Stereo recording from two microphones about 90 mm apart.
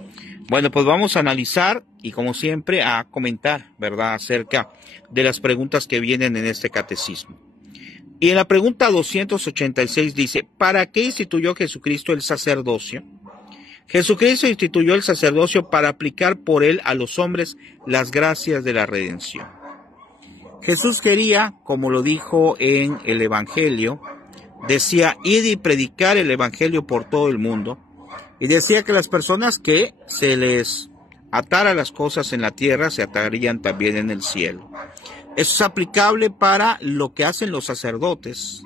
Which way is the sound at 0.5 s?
15° right (ahead or behind).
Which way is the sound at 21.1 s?
20° right (ahead or behind).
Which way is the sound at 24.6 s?
5° right (ahead or behind).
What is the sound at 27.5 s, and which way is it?
Speech, 20° right (ahead or behind).